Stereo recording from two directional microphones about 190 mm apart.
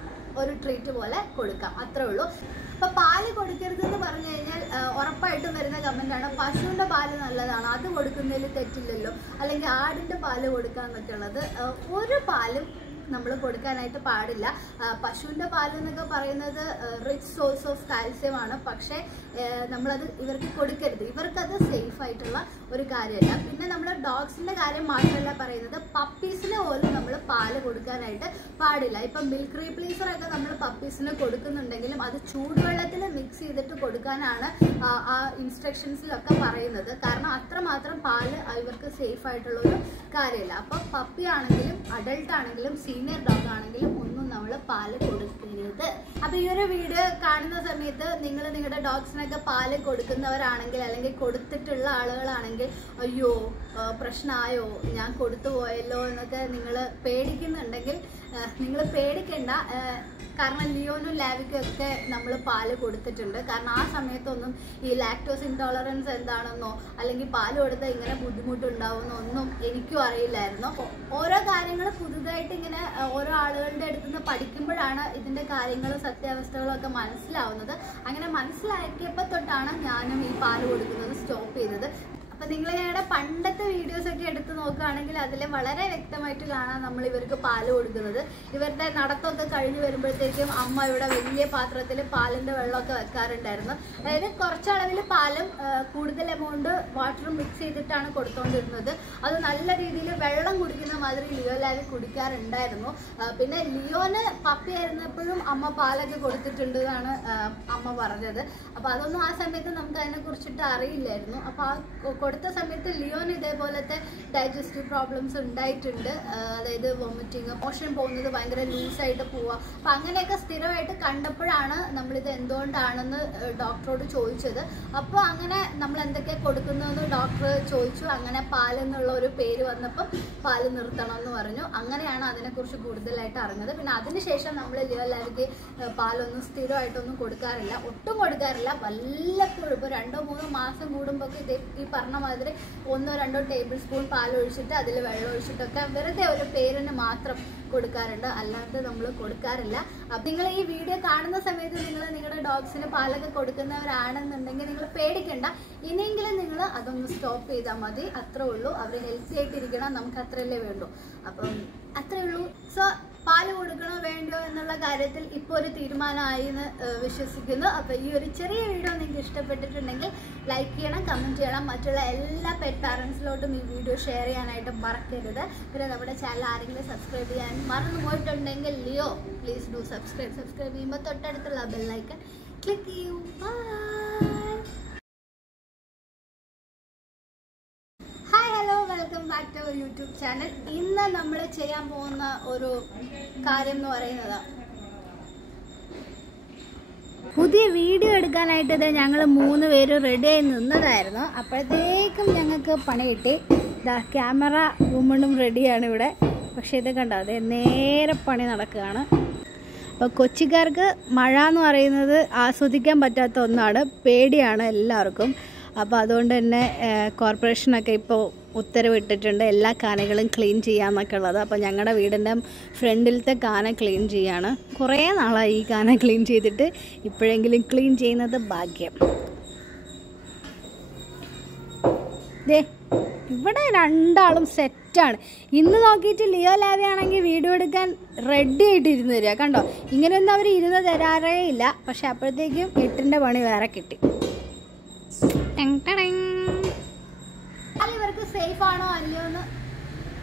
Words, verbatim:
ഒരു ട്രീറ്റ് പോലെ കൊടുക്കാം, അത്രേ ഉള്ളൂ. അപ്പോൾ പാല് കൊടുക്കരുതെന്ന് പറഞ്ഞു കഴിഞ്ഞാൽ ഉറപ്പായിട്ടും വരുന്ന കമൻറ്റാണ് പശുവിൻ്റെ പാല് നല്ലതാണ്, അത് കൊടുക്കുന്നതിൽ തെറ്റില്ലല്ലോ, അല്ലെങ്കിൽ ആടിൻ്റെ പാല് കൊടുക്കാമെന്നൊക്കെ ഉള്ളത്. ഒരു പാലും നമ്മൾ കൊടുക്കാനായിട്ട് പാടില്ല. പശുവിൻ്റെ പാൽ എന്നൊക്കെ പറയുന്നത് റിച്ച് സോഴ്സ് ഓഫ് കാൽസ്യം ആണ്, പക്ഷേ നമ്മളത് ഇവർക്ക് കൊടുക്കരുത്, ഇവർക്കത് സേഫ് ആയിട്ടുള്ള ഒരു കാര്യമല്ല. പിന്നെ നമ്മൾ ഡോഗ്സിൻ്റെ കാര്യം മാത്രമല്ല പറയുന്നത്, പപ്പീസിന് പോലും നമ്മൾ പാല് കൊടുക്കാനായിട്ട് പാടില്ല. ഇപ്പം മിൽക്ക് റീപ്ലേസറൊക്കെ നമ്മൾ പപ്പീസിന് കൊടുക്കുന്നുണ്ടെങ്കിലും അത് ചൂടുവെള്ളത്തിൽ മിക്സ് ചെയ്തിട്ട് കൊടുക്കാനാണ് ആ ഇൻസ്ട്രക്ഷൻസിലൊക്കെ പറയുന്നത്. കാരണം അത്രമാത്രം പാല് ഇവർക്ക് സേഫ് ആയിട്ടുള്ളൊരു കാര്യമല്ല. അപ്പം പപ്പി ആണെങ്കിലും അഡൾട്ട് ആണെങ്കിലും സീനിയർ ഡോഗ് ആണെങ്കിലും ഒന്നും നമ്മൾ പാല് കൊടുക്കരുത്. അപ്പോൾ ഈ ഒരു വീഡിയോ കാണുന്ന സമയത്ത് നിങ്ങൾ നിങ്ങളുടെ ഡോഗ്സിനൊക്കെ പാല് കൊടുക്കുന്നവരാണെങ്കിൽ അല്ലെങ്കിൽ കൊടുത്തിട്ടുള്ള ആളുകളാണെങ്കിൽ അയ്യോ പ്രശ്നമായോ ഞാൻ കൊടുത്തു പോയല്ലോ എന്നൊക്കെ നിങ്ങൾ പേടിക്കുന്നുണ്ടെങ്കിൽ നിങ്ങൾ പേടിക്കണ്ട. കാരണം ലിയോനും ലാവിക്കും ഒക്കെ നമ്മൾ പാല് കൊടുത്തിട്ടുണ്ട്. കാരണം ആ സമയത്തൊന്നും ഈ ലാക്ടോസ് ഇൻടോളറൻസ് എന്താണെന്നോ അല്ലെങ്കിൽ പാല് കൊടുത്താൽ ഇങ്ങനെ ബുദ്ധിമുട്ടുണ്ടാവുമെന്നോ ഒന്നും എനിക്കും അറിയില്ലായിരുന്നു. ഓരോ കാര്യങ്ങൾ പുതുതായിട്ട് ഇങ്ങനെ ഓരോ ആളുകളുടെ അടുത്ത് നിന്ന് പഠിക്കുമ്പോഴാണ് ഇതിൻ്റെ കാര്യങ്ങളും സത്യാവസ്ഥകളും ഒക്കെ മനസ്സിലാവുന്നത്. അങ്ങനെ മനസ്സിലാക്കിയപ്പോൾ തൊട്ടാണ് ഞാനും ഈ പാല് കൊടുക്കുന്നത് സ്റ്റോപ്പ് ചെയ്തത്. അപ്പം നിങ്ങൾ ഞങ്ങളുടെ പണ്ടത്തെ വീഡിയോസൊക്കെ എടുത്ത് നോക്കുകയാണെങ്കിൽ അതിൽ വളരെ വ്യക്തമായിട്ട് കാണാം നമ്മൾ ഇവർക്ക് പാല് കൊടുക്കുന്നത്. ഇവരുടെ നടത്തമൊക്കെ കഴിഞ്ഞ് വരുമ്പോഴത്തേക്കും അമ്മ ഇവിടെ വലിയ പാത്രത്തിൽ പാലിൻ്റെ വെള്ളമൊക്കെ വെക്കാറുണ്ടായിരുന്നു. അതായത് കുറച്ചളവിൽ പാലും കൂടുതൽ എമൗണ്ട് വാട്ടറും മിക്സ് ചെയ്തിട്ടാണ് കൊടുത്തുകൊണ്ടിരുന്നത്. അത് നല്ല രീതിയിൽ വെള്ളം കുടിക്കുന്ന മാതിരി ലിയോ ലാവി കുടിക്കാറുണ്ടായിരുന്നു. പിന്നെ ലിയോന് പപ്പി ആയിരുന്നപ്പോഴും അമ്മ പാലൊക്കെ കൊടുത്തിട്ടുണ്ട് എന്നാണ് അമ്മ പറഞ്ഞത്. അപ്പോൾ അതൊന്നും ആ സമയത്ത് നമുക്ക് അതിനെക്കുറിച്ചിട്ട് അറിയില്ലായിരുന്നു. അപ്പോൾ ആ കൊടുത്ത സമയത്ത് ലിയോന് ഇതേപോലത്തെ ഡൈജസ്റ്റീവ് പ്രോബ്ലംസ് ഉണ്ടായിട്ടുണ്ട്. അതായത് വോമിറ്റിങ്, മോഷൻ പോകുന്നത് ഭയങ്കര ലൂസായിട്ട് പോവുക. അപ്പം അങ്ങനെയൊക്കെ സ്ഥിരമായിട്ട് കണ്ടപ്പോഴാണ് നമ്മളിത് എന്തുകൊണ്ടാണെന്ന് ഡോക്ടറോട് ചോദിച്ചത്. അപ്പോൾ അങ്ങനെ നമ്മൾ എന്തൊക്കെയാണ് കൊടുക്കുന്നതെന്ന് ഡോക്ടർ ചോദിച്ചു. അങ്ങനെ പാലെന്നുള്ള ഒരു പേര് വന്നപ്പം പാല് നിർത്തണം എന്ന് പറഞ്ഞു. അങ്ങനെയാണ് അതിനെക്കുറിച്ച് കൂടുതലായിട്ട് അറിഞ്ഞത്. പിന്നെ അതിനുശേഷം നമ്മൾ ലിയോ ലാവിക്ക് പാലൊന്നും സ്ഥിരമായിട്ടൊന്നും കൊടുക്കാറില്ല, ഒട്ടും കൊടുക്കാറില്ല. വല്ലപ്പോഴും ഇപ്പോൾ രണ്ടോ മൂന്നോ മാസം കൂടുമ്പോൾ ഇതേ ഈ പറഞ്ഞ മാതിരി ഒന്നോ രണ്ടോ ടേബിൾ സ്പൂൺ പാൽ ഒഴിച്ചിട്ട് അതിൽ വെള്ളം ഒഴിച്ചിട്ടൊക്കെ വെറുതെ ഒരു പേരിന് മാത്രം കൊടുക്കാറുണ്ട്, അല്ലാതെ നമ്മൾ കൊടുക്കാറില്ല. അപ്പം നിങ്ങൾ ഈ വീഡിയോ കാണുന്ന സമയത്ത് നിങ്ങൾ നിങ്ങളുടെ ഡോഗ്സിന് പാലൊക്കെ കൊടുക്കുന്നവരാണെന്നുണ്ടെങ്കിൽ നിങ്ങൾ പേടിക്കണ്ട. ഇനിയെങ്കിലും നിങ്ങൾ അതൊന്ന് സ്റ്റോപ്പ് ചെയ്താൽ മതി, അത്രേ ഉള്ളൂ. അവർ ഹെൽത്തി ആയിട്ടിരിക്കണം, നമുക്ക് അത്രയല്ലേ വേണ്ടൂ. അപ്പം അത്രേ ഉള്ളൂ. സോ പാല് കൊടുക്കണോ വേണ്ടോ എന്നുള്ള കാര്യത്തിൽ ഇപ്പോൾ ഒരു തീരുമാനമായി എന്ന് വിശ്വസിക്കുന്നു. അപ്പോൾ ഈ ഒരു ചെറിയ വീഡിയോ നിങ്ങൾക്ക് ഇഷ്ടപ്പെട്ടിട്ടുണ്ടെങ്കിൽ ലൈക്ക് ചെയ്യണം, കമൻറ്റ് ചെയ്യണം. മറ്റുള്ള എല്ലാ പെറ്റ് പാരൻസിലോട്ടും ഈ വീഡിയോ ഷെയർ ചെയ്യാനായിട്ട് മറക്കരുത്. പിന്നെ നമ്മുടെ ചാനൽ ആരെങ്കിലും സബ്സ്ക്രൈബ് ചെയ്യാൻ മറന്നു പോയിട്ടുണ്ടെങ്കിൽ Leo please do subscribe. Subscribe ചെയ്യുമ്പോൾ തൊട്ടടുത്തുള്ള ബെല്ലൈക്കൺ ക്ലിക്ക് ചെയ്യൂ. Welcome back to our YouTube channel. ഇന്ന് നമ്മൾ ചെയ്യാൻ പോകുന്ന ഒരു കാര്യം എന്ന് പറയുന്നത് പുതിയ വീഡിയോ എടുക്കാനായിട്ട് ഇത് ഞങ്ങൾ മൂന്ന് പേര് റെഡിയായി നിന്നതായിരുന്നു. അപ്പോഴത്തേക്കും ഞങ്ങൾക്ക് പണി കിട്ടി. ഇതാ ക്യാമറ വുമണും റെഡിയാണ് ഇവിടെ. പക്ഷേ ഇത് കണ്ടോ, അത് നേരെ പണി നടക്കുകയാണ്. അപ്പോൾ കൊച്ചിക്കാർക്ക് മഴ എന്ന് പറയുന്നത് ആസ്വദിക്കാൻ പറ്റാത്ത ഒന്നാണ്, പേടിയാണ് എല്ലാവർക്കും. അപ്പോൾ അതുകൊണ്ട് തന്നെ കോർപ്പറേഷനൊക്കെ ഇപ്പോൾ ഉത്തരവിട്ടിട്ടുണ്ട് എല്ലാ കാനകളും ക്ലീൻ ചെയ്യാമെന്നൊക്കെ ഉള്ളത്. അപ്പോൾ ഞങ്ങളുടെ വീടിൻ്റെ ഫ്രണ്ടിലത്തെ കാന ക്ലീൻ ചെയ്യാണ്. കുറേ നാളായി ഈ കാന ക്ലീൻ ചെയ്തിട്ട്, ഇപ്പോഴെങ്കിലും ക്ലീൻ ചെയ്യുന്നത് ഭാഗ്യം. ദേ ഇവിടെ രണ്ടാളും സെറ്റാണ്. ഇന്ന് നോക്കിയിട്ട് ലിയോ ലാവി ആണെങ്കിൽ വീഡിയോ എടുക്കാൻ റെഡി ആയിട്ട് ഇരുന്ന് തരിക. കണ്ടോ, ഇങ്ങനെയൊന്നും അവർ ഇരുന്ന് തരാറേ ഇല്ല. പക്ഷെ അപ്പോഴത്തേക്കും എട്ടിൻ്റെ പണി വേറെ കിട്ടി. ഇവർക്ക് സേഫ് ആണോ അല്ലയോ എന്ന്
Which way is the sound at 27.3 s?
10° left (ahead or behind).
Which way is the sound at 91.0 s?
10° left (ahead or behind).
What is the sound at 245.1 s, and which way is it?
Child singing, centre (ahead or behind).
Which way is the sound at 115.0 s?
15° left (ahead or behind).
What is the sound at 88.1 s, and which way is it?
A woman's voice, 5° left (ahead or behind).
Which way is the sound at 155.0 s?
15° left (ahead or behind).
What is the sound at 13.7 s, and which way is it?
A woman's voice, 15° left (ahead or behind).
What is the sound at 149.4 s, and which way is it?
A woman's voice, 15° left (ahead or behind).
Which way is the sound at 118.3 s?
15° left (ahead or behind).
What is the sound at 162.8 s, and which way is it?
Speech, 10° left (ahead or behind).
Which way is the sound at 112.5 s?
15° left (ahead or behind).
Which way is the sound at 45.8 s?
10° left (ahead or behind).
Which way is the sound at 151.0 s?
15° left (ahead or behind).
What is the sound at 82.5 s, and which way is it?
A woman's voice, 5° left (ahead or behind).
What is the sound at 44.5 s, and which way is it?
A woman's voice, 15° left (ahead or behind).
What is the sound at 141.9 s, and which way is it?
A woman's voice, 15° left (ahead or behind).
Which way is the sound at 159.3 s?
15° left (ahead or behind).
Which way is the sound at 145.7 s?
15° left (ahead or behind).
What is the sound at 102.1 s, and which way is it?
A woman's voice, 15° left (ahead or behind).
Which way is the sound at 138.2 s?
15° left (ahead or behind).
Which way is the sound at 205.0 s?
15° left (ahead or behind).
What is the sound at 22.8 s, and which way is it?
A woman's voice, 15° left (ahead or behind).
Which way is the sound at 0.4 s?
15° left (ahead or behind).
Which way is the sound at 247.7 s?
10° left (ahead or behind).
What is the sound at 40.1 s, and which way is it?
A woman's voice, 15° left (ahead or behind).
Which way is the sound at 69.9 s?
10° left (ahead or behind).